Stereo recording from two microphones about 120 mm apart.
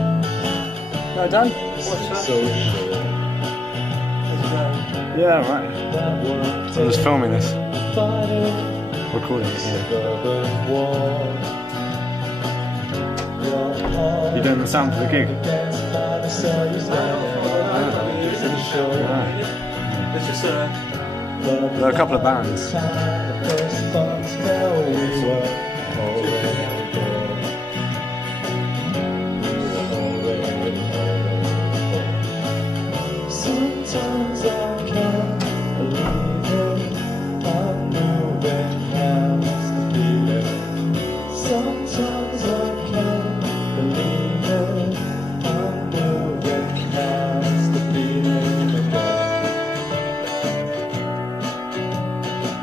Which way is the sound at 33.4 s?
40° right (ahead or behind).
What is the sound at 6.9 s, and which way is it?
Speech, 5° right (ahead or behind).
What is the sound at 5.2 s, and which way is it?
Speech, 30° right (ahead or behind).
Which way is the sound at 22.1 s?
20° left (ahead or behind).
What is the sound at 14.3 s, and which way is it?
Speech, 25° right (ahead or behind).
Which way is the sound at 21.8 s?
Centre (ahead or behind).